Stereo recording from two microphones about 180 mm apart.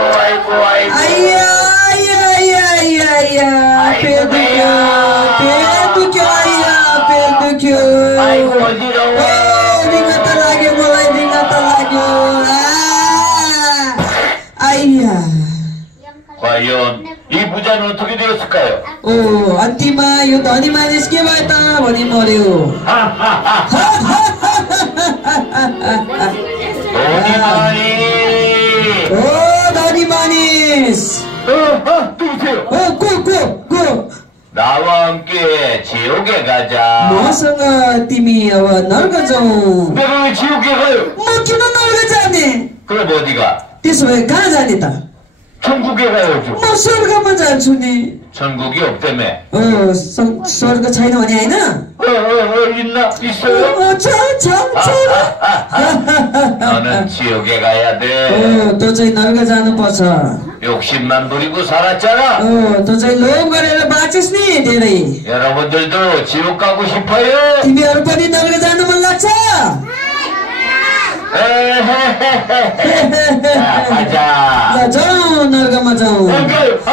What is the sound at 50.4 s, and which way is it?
Music, 15° left (ahead or behind).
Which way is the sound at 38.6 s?
15° left (ahead or behind).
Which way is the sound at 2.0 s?
15° left (ahead or behind).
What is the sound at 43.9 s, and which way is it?
Music, 15° left (ahead or behind).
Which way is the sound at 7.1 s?
15° left (ahead or behind).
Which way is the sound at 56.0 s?
15° left (ahead or behind).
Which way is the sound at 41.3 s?
15° left (ahead or behind).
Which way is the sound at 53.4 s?
15° left (ahead or behind).